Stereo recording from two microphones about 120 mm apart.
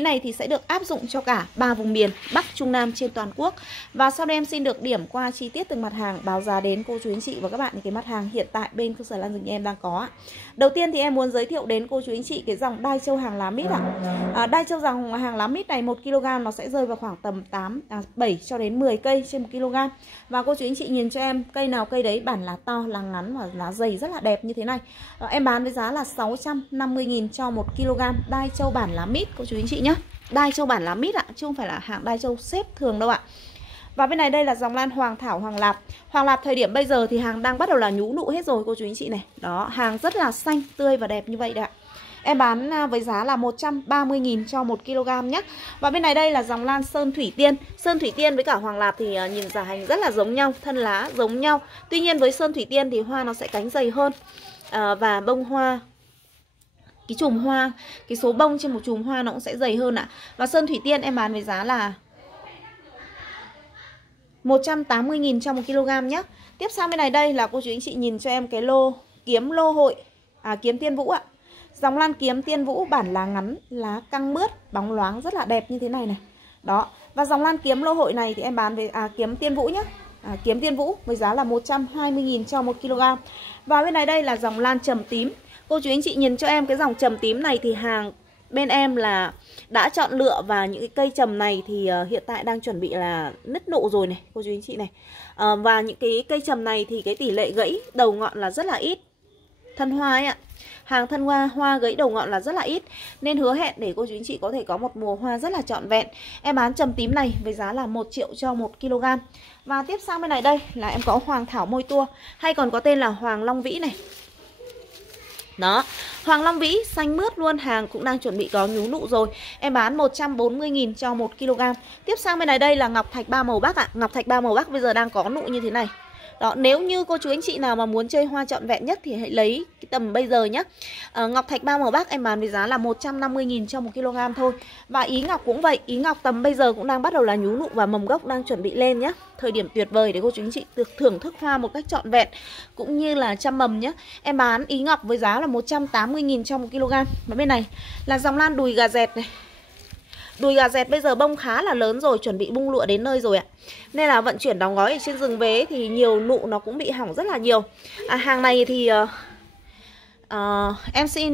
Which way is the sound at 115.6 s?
Centre (ahead or behind).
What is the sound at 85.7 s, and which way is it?
A woman's voice, 5° left (ahead or behind).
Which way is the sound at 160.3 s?
10° left (ahead or behind).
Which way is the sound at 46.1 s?
5° left (ahead or behind).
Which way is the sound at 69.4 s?
10° left (ahead or behind).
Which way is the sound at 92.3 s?
25° left (ahead or behind).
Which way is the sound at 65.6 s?
Centre (ahead or behind).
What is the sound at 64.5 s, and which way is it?
A woman's voice, 5° left (ahead or behind).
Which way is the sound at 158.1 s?
Centre (ahead or behind).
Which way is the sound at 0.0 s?
10° left (ahead or behind).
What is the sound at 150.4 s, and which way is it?
A woman's voice, 5° right (ahead or behind).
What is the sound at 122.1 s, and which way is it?
A woman's voice, centre (ahead or behind).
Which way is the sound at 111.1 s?
20° right (ahead or behind).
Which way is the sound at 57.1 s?
Centre (ahead or behind).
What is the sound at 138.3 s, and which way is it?
A woman's voice, 15° left (ahead or behind).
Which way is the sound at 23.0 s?
20° left (ahead or behind).